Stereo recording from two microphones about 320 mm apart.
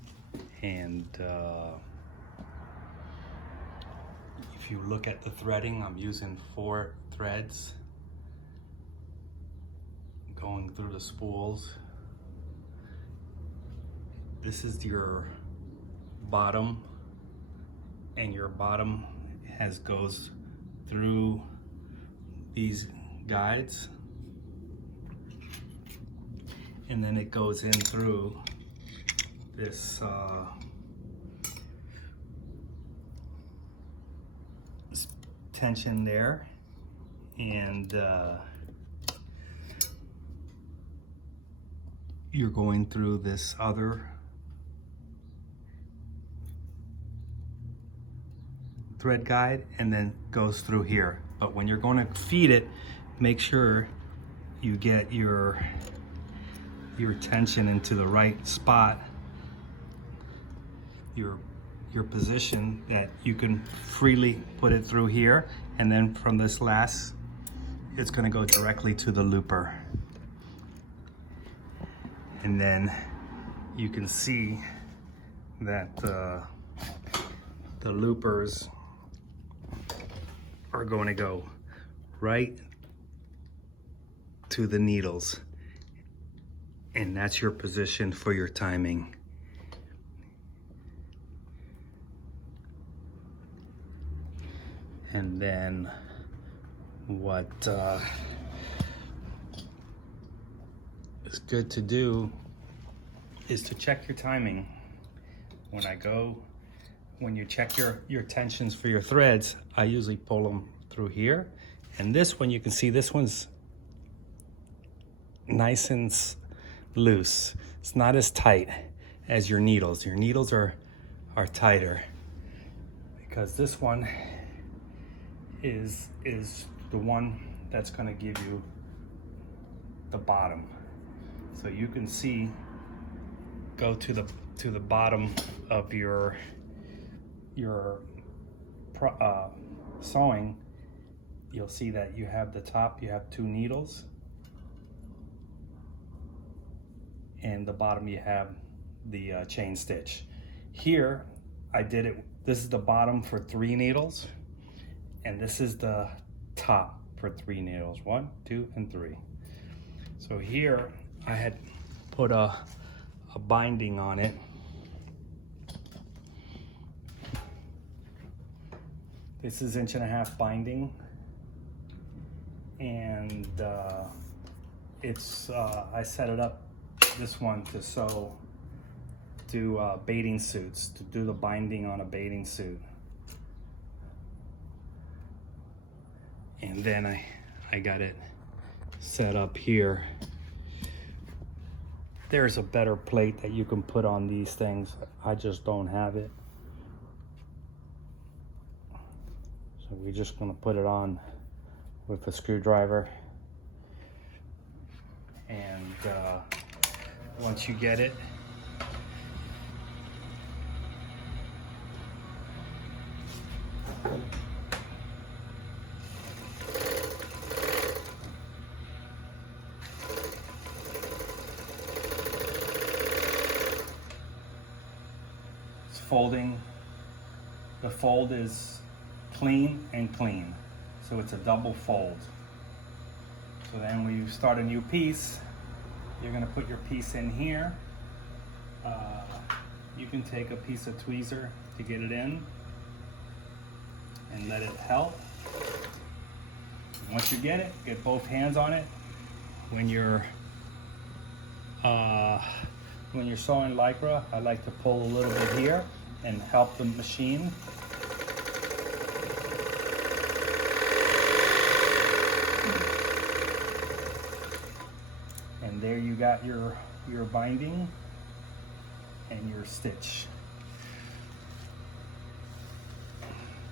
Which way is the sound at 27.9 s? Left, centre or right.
Centre.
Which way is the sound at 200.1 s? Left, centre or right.
Centre.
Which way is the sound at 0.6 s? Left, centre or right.
Right.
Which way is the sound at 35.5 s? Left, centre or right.
Right.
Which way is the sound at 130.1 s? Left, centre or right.
Right.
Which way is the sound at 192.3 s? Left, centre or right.
Right.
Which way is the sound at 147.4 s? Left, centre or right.
Right.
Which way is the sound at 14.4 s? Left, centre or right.
Right.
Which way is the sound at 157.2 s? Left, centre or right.
Right.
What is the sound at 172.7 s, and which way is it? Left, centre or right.
Speech, right.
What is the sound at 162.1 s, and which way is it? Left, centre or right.
Speech, centre.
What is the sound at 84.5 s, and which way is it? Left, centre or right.
Speech, centre.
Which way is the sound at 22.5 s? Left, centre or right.
Centre.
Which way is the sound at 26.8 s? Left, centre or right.
Centre.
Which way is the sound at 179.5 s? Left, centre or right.
Right.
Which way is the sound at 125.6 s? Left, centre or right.
Right.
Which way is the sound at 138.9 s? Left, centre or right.
Right.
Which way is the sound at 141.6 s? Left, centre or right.
Right.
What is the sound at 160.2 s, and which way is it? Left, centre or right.
Speech, right.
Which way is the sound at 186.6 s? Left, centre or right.
Right.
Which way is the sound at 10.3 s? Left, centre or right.
Centre.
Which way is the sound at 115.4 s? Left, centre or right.
Centre.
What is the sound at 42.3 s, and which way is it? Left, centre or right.
Speech, centre.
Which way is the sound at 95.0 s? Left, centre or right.
Centre.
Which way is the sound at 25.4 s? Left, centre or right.
Right.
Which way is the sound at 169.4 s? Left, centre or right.
Right.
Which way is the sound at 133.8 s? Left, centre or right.
Right.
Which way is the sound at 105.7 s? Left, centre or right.
Right.